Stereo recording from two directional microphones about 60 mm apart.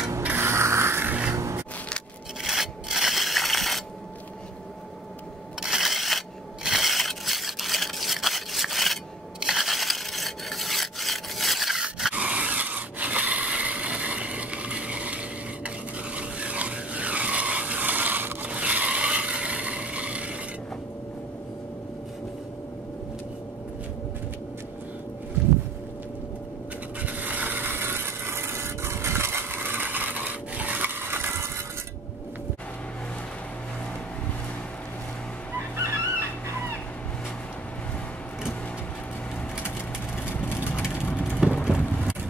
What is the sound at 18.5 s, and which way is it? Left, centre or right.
Vehicle, right.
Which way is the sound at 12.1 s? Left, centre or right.
Right.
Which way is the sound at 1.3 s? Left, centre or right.
Right.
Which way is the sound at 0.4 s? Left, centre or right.
Right.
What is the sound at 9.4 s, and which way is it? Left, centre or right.
Rub, centre.